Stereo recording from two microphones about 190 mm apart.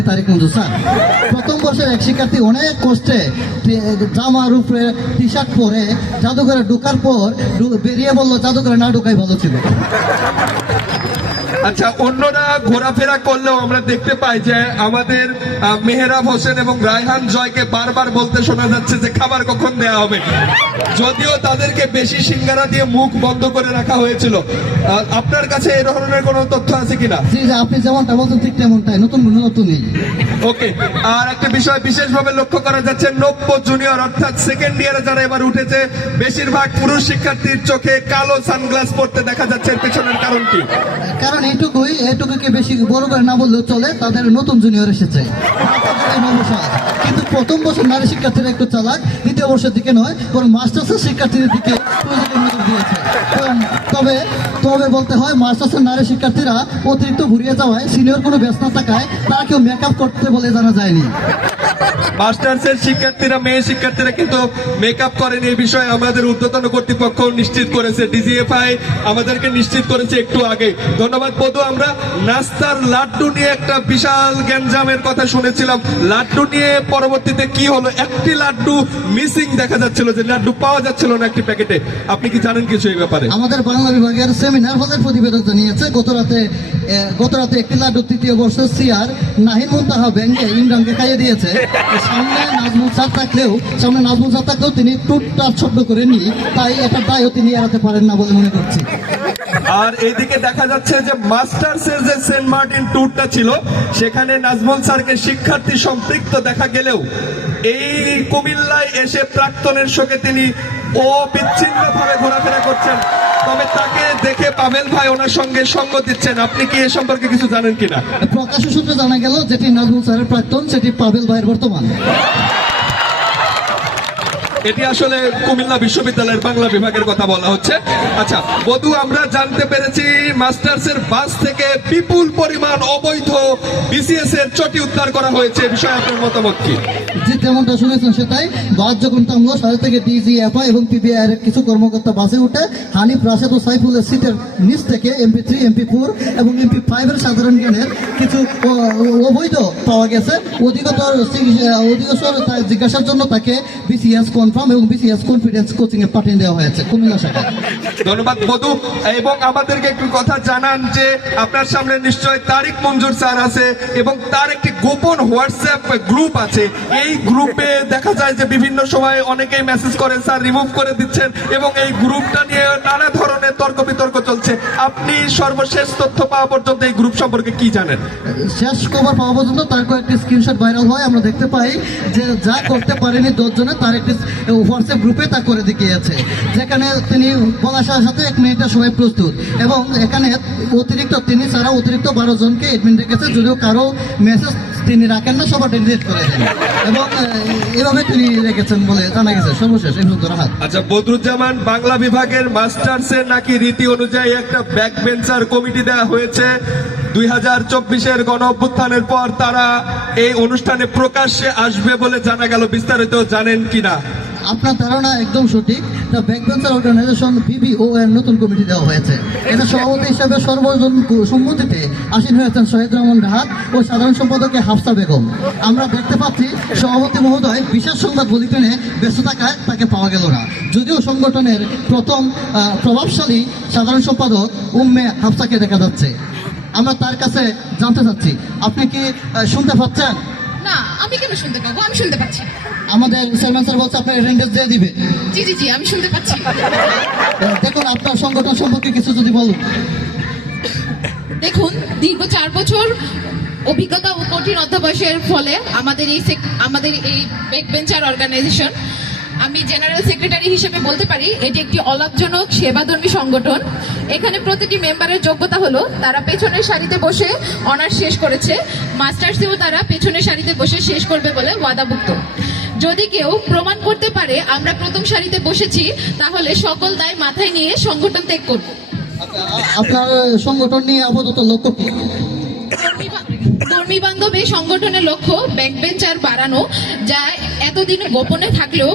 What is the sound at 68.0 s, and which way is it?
A man's voice, centre (ahead or behind).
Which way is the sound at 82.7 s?
70° right (ahead or behind).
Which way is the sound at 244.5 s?
45° right (ahead or behind).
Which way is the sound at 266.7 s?
20° right (ahead or behind).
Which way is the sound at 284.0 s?
30° right (ahead or behind).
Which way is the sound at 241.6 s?
40° right (ahead or behind).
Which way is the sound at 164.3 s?
Centre (ahead or behind).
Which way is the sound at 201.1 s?
Centre (ahead or behind).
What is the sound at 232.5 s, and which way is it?
A man's voice, 40° right (ahead or behind).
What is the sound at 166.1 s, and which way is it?
A man's voice, 30° right (ahead or behind).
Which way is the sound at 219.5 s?
10° left (ahead or behind).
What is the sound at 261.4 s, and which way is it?
A woman's voice, 30° right (ahead or behind).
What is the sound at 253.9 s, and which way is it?
Speech, 35° right (ahead or behind).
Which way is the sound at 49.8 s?
Centre (ahead or behind).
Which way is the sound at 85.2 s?
65° right (ahead or behind).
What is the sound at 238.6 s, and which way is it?
A man's voice, 40° right (ahead or behind).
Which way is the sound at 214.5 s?
35° right (ahead or behind).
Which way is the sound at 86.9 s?
35° right (ahead or behind).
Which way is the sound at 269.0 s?
30° right (ahead or behind).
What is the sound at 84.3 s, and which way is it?
A man's voice, 35° right (ahead or behind).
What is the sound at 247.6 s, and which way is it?
Speech, 40° right (ahead or behind).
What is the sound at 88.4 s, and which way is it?
A man's voice, 35° right (ahead or behind).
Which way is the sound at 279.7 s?
30° right (ahead or behind).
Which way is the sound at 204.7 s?
10° left (ahead or behind).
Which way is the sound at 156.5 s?
70° right (ahead or behind).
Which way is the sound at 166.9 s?
5° left (ahead or behind).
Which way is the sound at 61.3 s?
50° left (ahead or behind).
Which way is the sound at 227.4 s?
35° right (ahead or behind).